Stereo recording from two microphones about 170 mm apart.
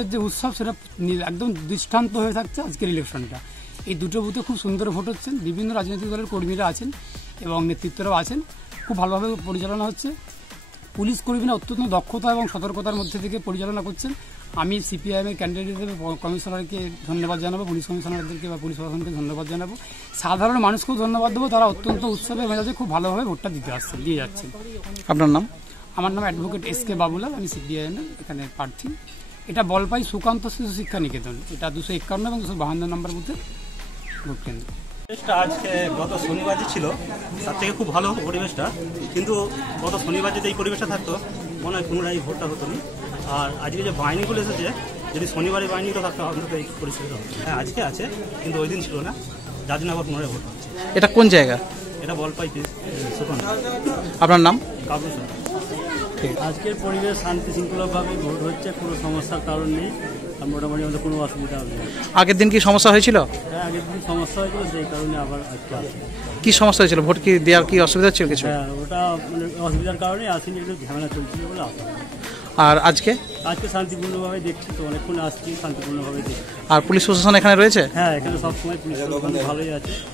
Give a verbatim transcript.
যে উৎসব সেটা একদম দৃষ্টান্ত হয়ে থাকছে আজকের ইলেকশনটা। এই দুটো বুথে খুব সুন্দর ভোট হচ্ছেন, বিভিন্ন রাজনৈতিক দলের কর্মীরা আছেন এবং নেতৃত্বরাও আছেন, খুব ভালোভাবে পরিচালনা হচ্ছে। পুলিশ কর্মীরা অত্যন্ত দক্ষতা এবং সতর্কতার মধ্যে থেকে পরিচালনা করছেন। আমি সিপিআইএমের ক্যান্ডিডেট হিসেবে কমিশনারকে ধন্যবাদ জানাবো, পুলিশ কমিশনারদেরকে বা পুলিশ প্রশাসনকে ধন্যবাদ জানাবো, সাধারণ মানুষকেও ধন্যবাদ দেবো, তারা অত্যন্ত উৎসবের মেজাজে খুব ভালোভাবে ভোটটা দিতে আসছেন, দিয়ে যাচ্ছেন। আপনার নাম? আমার নাম অ্যাডভোকেট এস কে বাবুলাল, আমি সিপিআইএমের এখানে প্রার্থী। এটা বলপাই সুকান্ত শিশু শিক্ষা নিকেতন, এটা দুশো একান্ন এবং দুশো বাহান্ন নম্বর বুথে ভোট কেন্দ্র। আজকে গত শনিবার যে ছিল তার থেকে খুব ভালো পরিবেশটা, কিন্তু গত শনিবার যদি এই পরিবেশটা থাকতো মনে হয় পুনরায় এই ভোটটা হতো না। আর আজকে যে বাহিনীগুলো এসেছে, যদি শনিবারে বাহিনীগুলো থাকতো অন্তত এই পরিস্থিতি হতো। হ্যাঁ আজকে আছে, কিন্তু ওই দিন ছিল না, যার জন্য আবার পুনরায় ভোট হচ্ছে। এটা কোন জায়গা? এটা বলপাই সুকান্ত। আপনার নাম? কাবুল স্যার। আজকের পরিবেশ শান্তি শৃঙ্খলাভাবে ভোট হচ্ছে, কোনো সমস্যার কারণ নেই, আর মোটামুটি আমাদের কোনো অসুবিধা হবে না। আগের দিন কি সমস্যা হয়েছিল? হ্যাঁ আগের দিন সমস্যা হয়েছিল, সেই কারণে আবার আজকে আসে। কি সমস্যা হয়েছিল? ভোট কি দেওয়ার কি অসুবিধা ছিল কিছু? হ্যাঁ ওটা মানে অসুবিধার কারণে আসেনি, একটু ঝামেলা চলছিল বলে আসে। আর আজকে? আজকে শান্তিপূর্ণভাবে দেখছি তো, অনেকক্ষণ আসছি শান্তিপূর্ণভাবে দেখছি। আর পুলিশ প্রশাসন এখানে রয়েছে? হ্যাঁ এখানে সবসময় পুলিশ প্রশাসন ভালোই আছে।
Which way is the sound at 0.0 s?
10° left (ahead or behind).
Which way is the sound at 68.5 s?
10° left (ahead or behind).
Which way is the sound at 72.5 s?
Centre (ahead or behind).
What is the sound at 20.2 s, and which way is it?
A man's voice, 5° left (ahead or behind).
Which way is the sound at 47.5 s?
15° left (ahead or behind).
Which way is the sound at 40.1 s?
5° left (ahead or behind).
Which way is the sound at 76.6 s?
Centre (ahead or behind).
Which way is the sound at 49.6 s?
Centre (ahead or behind).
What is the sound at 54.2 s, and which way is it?
Speech, centre (ahead or behind).